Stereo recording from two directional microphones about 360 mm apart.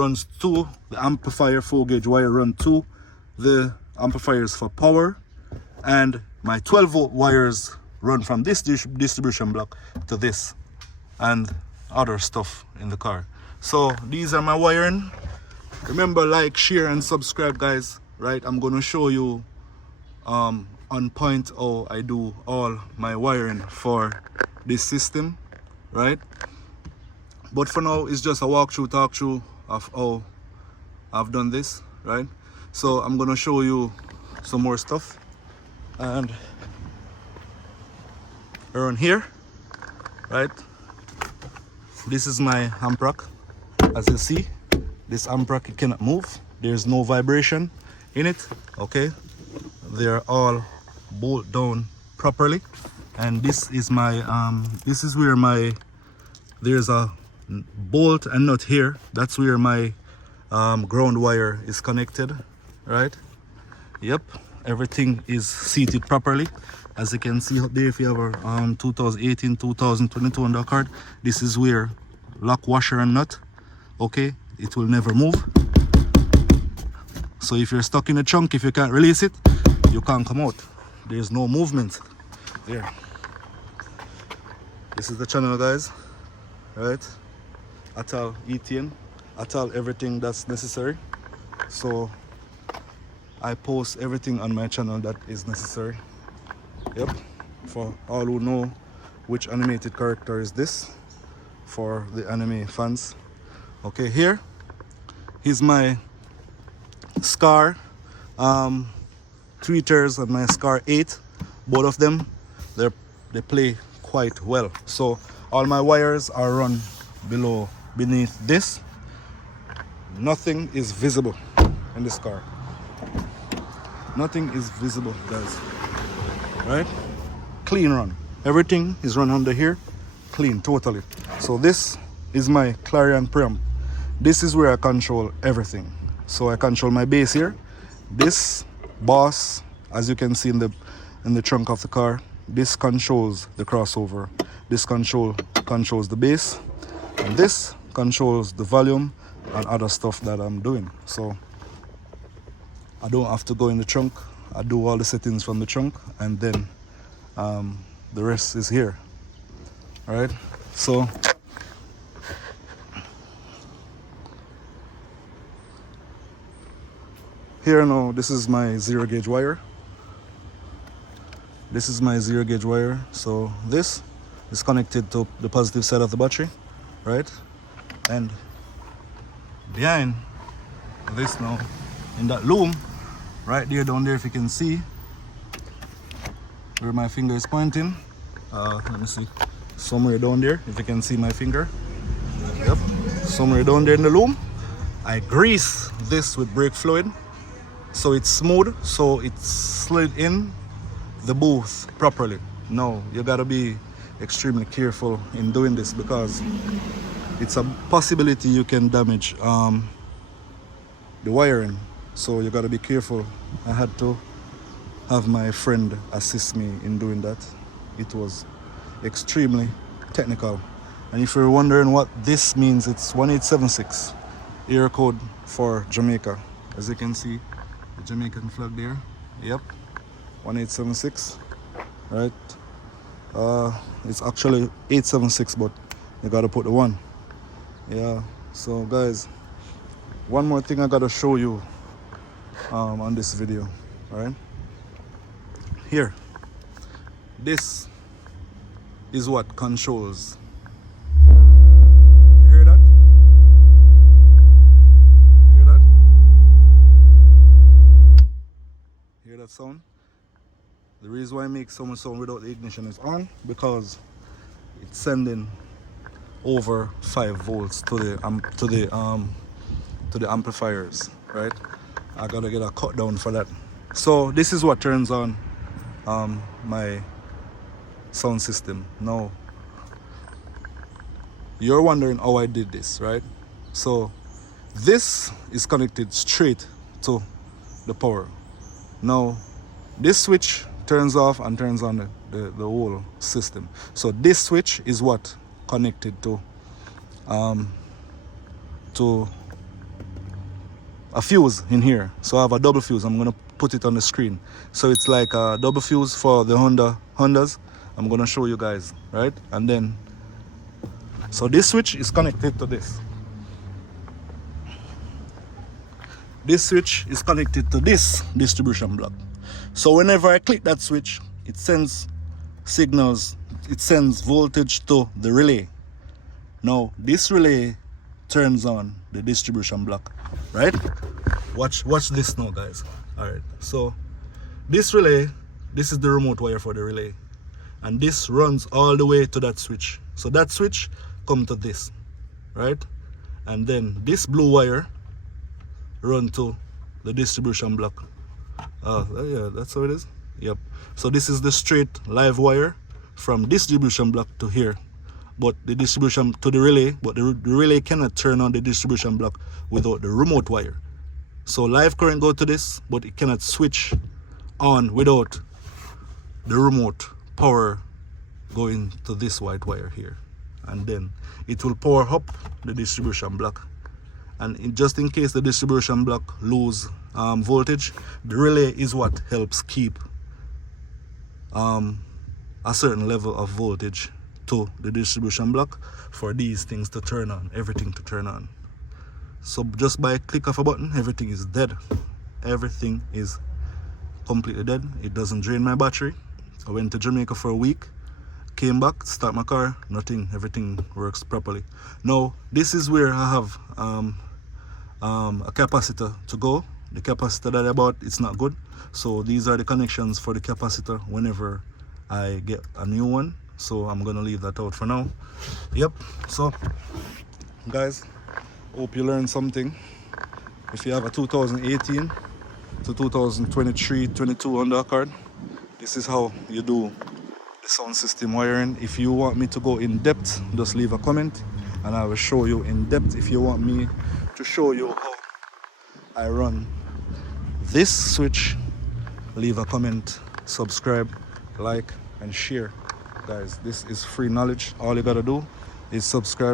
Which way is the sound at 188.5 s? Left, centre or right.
Centre.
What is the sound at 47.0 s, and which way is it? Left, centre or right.
Speech, centre.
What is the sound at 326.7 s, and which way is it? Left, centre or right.
Speech, centre.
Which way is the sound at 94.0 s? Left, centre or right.
Centre.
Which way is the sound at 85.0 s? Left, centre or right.
Centre.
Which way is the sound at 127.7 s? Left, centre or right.
Centre.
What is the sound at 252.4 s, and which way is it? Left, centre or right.
Sine wave, centre.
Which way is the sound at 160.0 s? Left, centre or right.
Centre.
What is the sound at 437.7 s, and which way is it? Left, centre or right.
Speech, centre.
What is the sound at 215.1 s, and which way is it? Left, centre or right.
Speech, centre.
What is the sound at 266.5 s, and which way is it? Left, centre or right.
Speech, centre.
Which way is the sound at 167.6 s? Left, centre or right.
Centre.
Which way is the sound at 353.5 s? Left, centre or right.
Centre.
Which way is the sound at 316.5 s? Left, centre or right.
Centre.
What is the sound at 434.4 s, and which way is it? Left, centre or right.
Speech, centre.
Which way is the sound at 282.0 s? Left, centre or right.
Centre.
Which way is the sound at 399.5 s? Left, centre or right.
Centre.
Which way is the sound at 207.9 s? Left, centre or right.
Centre.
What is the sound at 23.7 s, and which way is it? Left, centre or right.
Speech, centre.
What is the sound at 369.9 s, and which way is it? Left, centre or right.
Speech, centre.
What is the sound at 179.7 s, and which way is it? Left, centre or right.
A man's voice, centre.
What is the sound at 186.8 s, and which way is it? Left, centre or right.
Speech, centre.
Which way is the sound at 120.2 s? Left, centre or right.
Centre.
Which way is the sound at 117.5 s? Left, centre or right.
Centre.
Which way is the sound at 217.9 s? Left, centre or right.
Centre.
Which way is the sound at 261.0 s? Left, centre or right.
Centre.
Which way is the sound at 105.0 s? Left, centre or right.
Right.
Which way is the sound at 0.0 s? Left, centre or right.
Centre.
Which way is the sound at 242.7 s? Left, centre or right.
Centre.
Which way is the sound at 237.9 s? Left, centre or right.
Right.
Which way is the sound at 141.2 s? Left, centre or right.
Centre.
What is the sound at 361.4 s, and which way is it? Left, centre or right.
Speech, centre.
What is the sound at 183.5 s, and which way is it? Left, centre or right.
Speech, centre.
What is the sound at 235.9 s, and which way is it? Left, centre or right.
Speech, centre.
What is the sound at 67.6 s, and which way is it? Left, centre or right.
Speech, centre.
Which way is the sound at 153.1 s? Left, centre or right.
Centre.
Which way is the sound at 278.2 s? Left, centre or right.
Centre.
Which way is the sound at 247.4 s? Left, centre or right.
Centre.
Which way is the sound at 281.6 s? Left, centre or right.
Centre.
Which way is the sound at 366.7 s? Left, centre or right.
Centre.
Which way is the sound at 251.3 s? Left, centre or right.
Centre.